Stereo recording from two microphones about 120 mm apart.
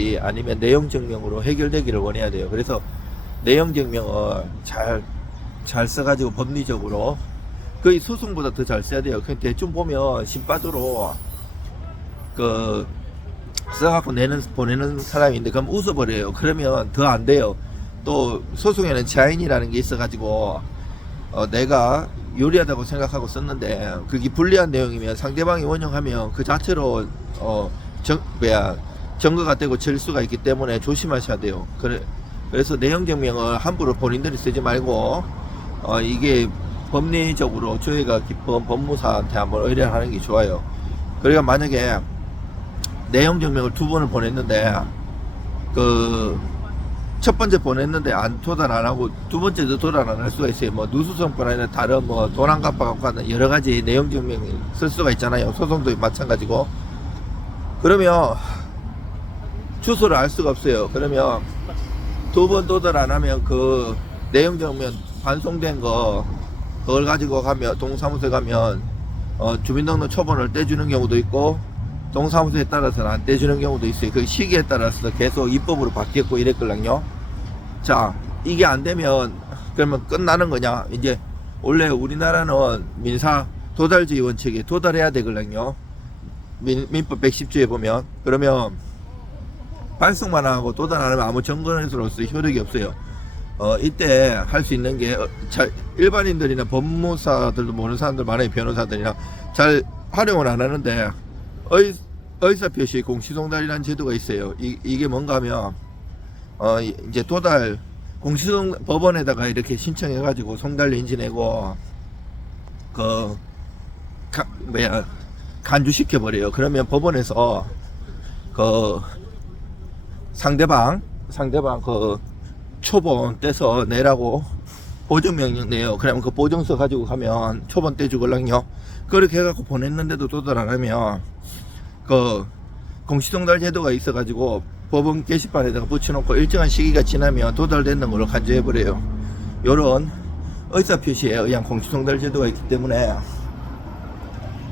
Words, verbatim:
아니면 내용 증명으로 해결되기를 원해야 돼요. 그래서 내용 증명을 잘, 잘 써가지고 법리적으로 거의 소송보다 더 잘 써야 돼요. 그냥 대충 보면 심바도로 그 써갖고 내는 보내는 사람인데 그럼 웃어버려요. 그러면 더 안 돼요. 또 소송에는 자인이라는 게 있어가지고 어, 내가 유리하다고 생각하고 썼는데 그게 불리한 내용이면 상대방이 원형하면 그 자체로 어, 정, 뭐야, 증거가 되고 질 수가 있기 때문에 조심하셔야 돼요. 그래, 그래서 내용 증명을 함부로 본인들이 쓰지 말고 어, 이게 법리적으로 저희가 기본 법무사한테 한번 의뢰를 하는 게 좋아요. 그러니까 만약에 내용 증명을 두 번을 보냈는데 그 첫 번째 보냈는데 안 도달 안 하고 두 번째도 도달 안 할 수가 있어요. 뭐 누수성뿐 아니라 다른 뭐 돈 안 갚아갖고 하는 여러 가지 내용 증명을 쓸 수가 있잖아요. 소송도 마찬가지고. 그러면 주소를 알 수가 없어요. 그러면 두 번 도달 안 하면 그 내용 증명 반송된 거 그걸 가지고 가면 동사무소에 가면 어 주민등록 초본을 떼주는 경우도 있고 동사무소에 따라서는 안 떼주는 경우도 있어요. 그 시기에 따라서 계속 입법으로 바뀌었고 이랬걸랑요. 자, 이게 안 되면 그러면 끝나는 거냐? 이제 원래 우리나라는 민사 도달주의 원칙에 도달해야 되걸랑요. 민, 민법 백십 조에 보면. 그러면 발송만 하고 도달 안 하면 아무 정권으로서 효력이 없어요. 어, 이때 할 수 있는 게 잘 일반인들이나 법무사들도 모르는 사람들 많아요. 변호사들이나 잘 활용을 안 하는데 의, 의사표시 공시송달이라는 제도가 있어요. 이, 이게 뭔가 하면 어, 이제 도달 공시송 법원에다가 이렇게 신청해 가지고 송달 인지내고 그 가, 뭐야 간주시켜 버려요. 그러면 법원에서 그 상대방 상대방 그 초본 떼서 내라고 보증명령 내요. 그러면 그 보증서 가지고 가면 초본 떼주걸랑요. 그렇게 해갖고 보냈는데도 도달 안 하면 그 공시송달 제도가 있어가지고 법원 게시판에다가 붙여놓고 일정한 시기가 지나면 도달되는 걸로 간주해버려요. 요런 의사표시에 의한 공시송달 제도가 있기 때문에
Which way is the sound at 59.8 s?
15° left (ahead or behind).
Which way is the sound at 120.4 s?
15° left (ahead or behind).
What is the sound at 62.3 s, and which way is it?
A man's voice, 15° left (ahead or behind).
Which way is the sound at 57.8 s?
Centre (ahead or behind).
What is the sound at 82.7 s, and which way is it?
Speech, 10° left (ahead or behind).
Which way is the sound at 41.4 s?
10° left (ahead or behind).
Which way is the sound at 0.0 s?
10° left (ahead or behind).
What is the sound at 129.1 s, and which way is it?
Speech, 10° left (ahead or behind).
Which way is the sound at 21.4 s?
5° left (ahead or behind).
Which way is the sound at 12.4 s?
15° left (ahead or behind).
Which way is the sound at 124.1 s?
10° left (ahead or behind).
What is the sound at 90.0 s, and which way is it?
A man's voice, 20° left (ahead or behind).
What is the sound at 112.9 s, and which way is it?
A man's voice, 20° left (ahead or behind).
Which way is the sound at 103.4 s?
10° left (ahead or behind).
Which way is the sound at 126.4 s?
Centre (ahead or behind).